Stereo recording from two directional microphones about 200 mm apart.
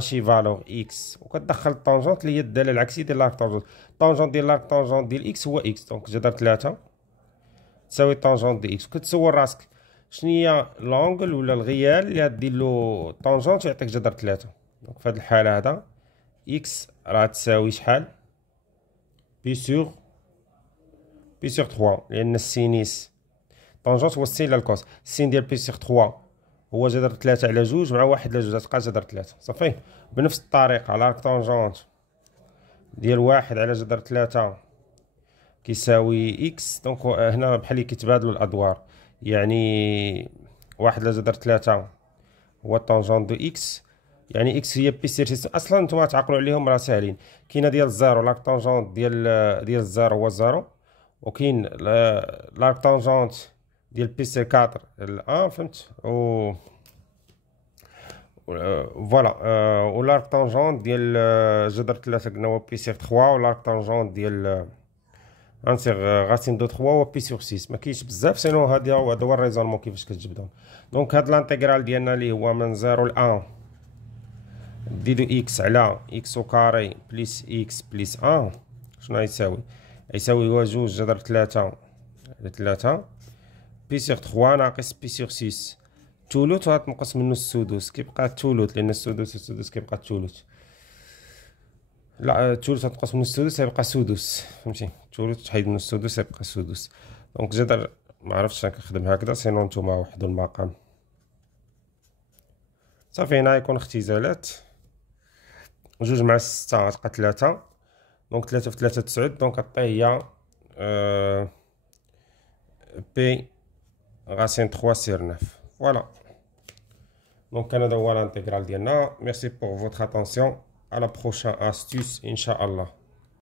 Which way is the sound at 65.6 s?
50° left (ahead or behind).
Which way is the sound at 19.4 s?
40° left (ahead or behind).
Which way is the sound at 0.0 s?
45° left (ahead or behind).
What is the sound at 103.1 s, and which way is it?
Speech, 55° left (ahead or behind).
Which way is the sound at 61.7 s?
45° left (ahead or behind).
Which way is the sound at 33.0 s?
45° left (ahead or behind).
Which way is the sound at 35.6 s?
45° left (ahead or behind).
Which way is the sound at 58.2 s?
50° left (ahead or behind).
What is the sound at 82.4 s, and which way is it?
Speech, 55° left (ahead or behind).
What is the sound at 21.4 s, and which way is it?
Speech, 45° left (ahead or behind).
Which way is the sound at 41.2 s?
45° left (ahead or behind).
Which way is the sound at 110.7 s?
55° left (ahead or behind).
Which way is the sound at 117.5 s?
40° left (ahead or behind).